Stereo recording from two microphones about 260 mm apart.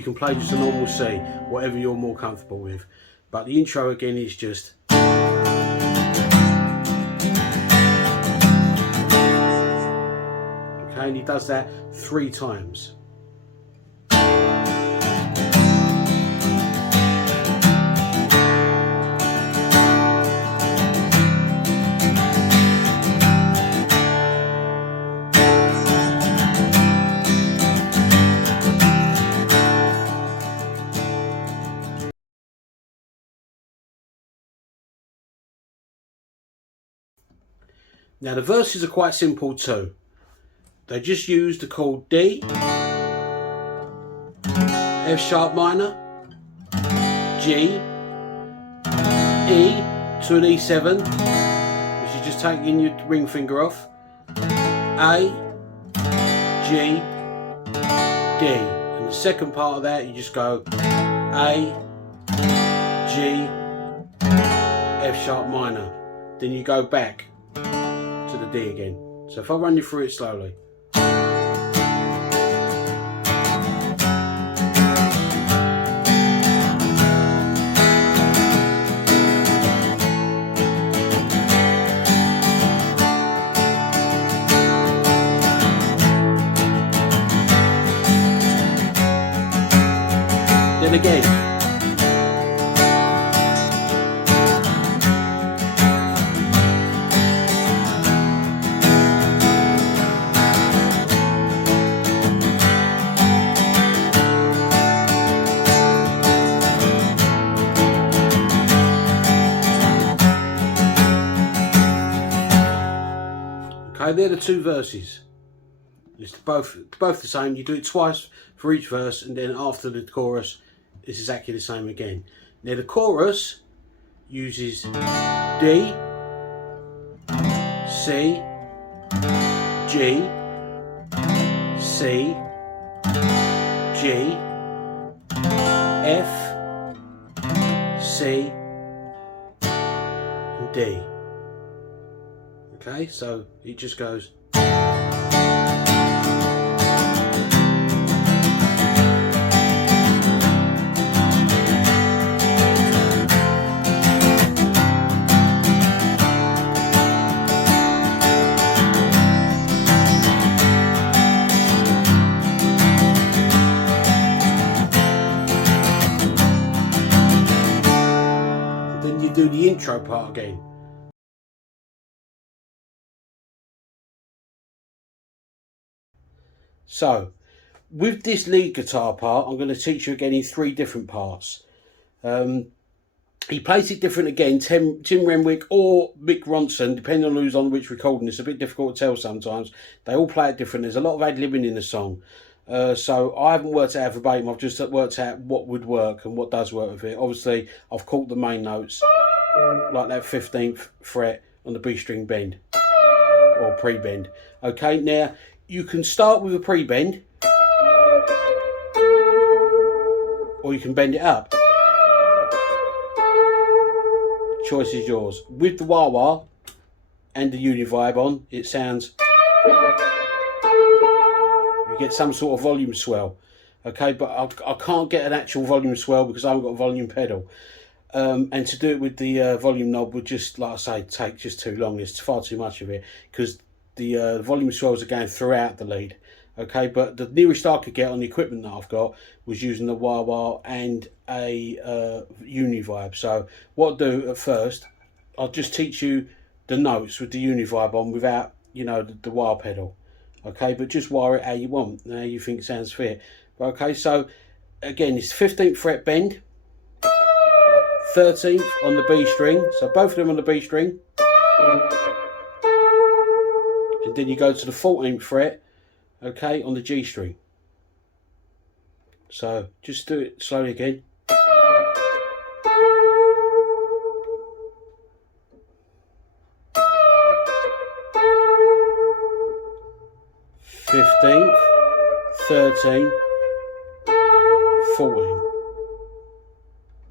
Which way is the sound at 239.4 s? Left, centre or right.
Centre.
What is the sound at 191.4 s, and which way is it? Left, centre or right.
Speech, centre.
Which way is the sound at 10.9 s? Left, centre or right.
Centre.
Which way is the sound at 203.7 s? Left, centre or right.
Centre.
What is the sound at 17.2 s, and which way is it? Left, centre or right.
Music, left.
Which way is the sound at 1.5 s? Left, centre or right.
Centre.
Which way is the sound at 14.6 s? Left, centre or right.
Left.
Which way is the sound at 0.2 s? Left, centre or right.
Centre.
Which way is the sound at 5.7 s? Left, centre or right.
Left.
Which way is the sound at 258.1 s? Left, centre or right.
Centre.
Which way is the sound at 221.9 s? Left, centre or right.
Centre.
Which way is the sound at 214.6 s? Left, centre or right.
Centre.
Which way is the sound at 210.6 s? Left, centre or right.
Centre.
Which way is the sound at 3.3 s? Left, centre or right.
Centre.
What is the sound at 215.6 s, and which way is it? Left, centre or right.
Speech, centre.